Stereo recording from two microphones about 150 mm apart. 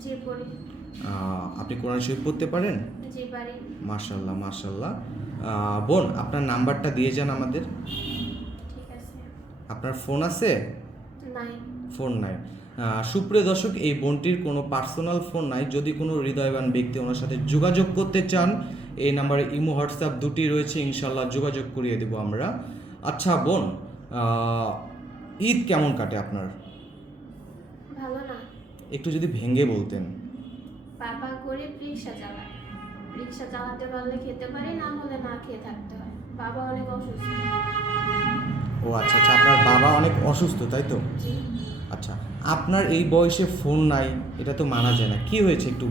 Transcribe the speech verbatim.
জি পড়ি। আপনি কোরআন শরীফ পড়তে পারেন? জি পারি। মাশাআল্লাহ মাশাআল্লাহ। বোন, আপনার নাম্বারটা দিয়ে যান আমাদের। ঠিক আছে। আপনার ফোন আছে? নাই। ফোন নাই। সুপ্রিয় দর্শক, এই বোনটির কোনো পার্সোনাল ফোন নাই। যদি কোনো হৃদয়বান ব্যক্তি ওনার সাথে যোগাযোগ করতে চান, এই নাম্বারে ইমো হোয়াটসঅ্যাপ দুটি রয়েছে, ইনশাল্লাহ যোগাযোগ করিয়ে দেব আমরা। আচ্ছা বোন, ঈদ কেমন কাটে আপনার? ভালো না। একটু যদি ভেঙে বলতেন। বাবা গরিব, রিকশা চালায়, রিকশা চালাতে পারলে খেতে পারি, না হলে না খেয়ে থাকতে হয়। বাবা অনেক অসুস্থ। ও আচ্ছা আচ্ছা, আপনার বাবা অনেক অসুস্থ, তাই তো? জি। আচ্ছা, আপনার এই বয়সে ফোন নাই, এটা তো মানা যায় না। কি হয়েছে একটু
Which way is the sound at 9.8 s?
40° left (ahead or behind).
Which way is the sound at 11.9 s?
45° left (ahead or behind).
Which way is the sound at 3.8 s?
40° left (ahead or behind).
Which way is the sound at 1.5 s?
40° left (ahead or behind).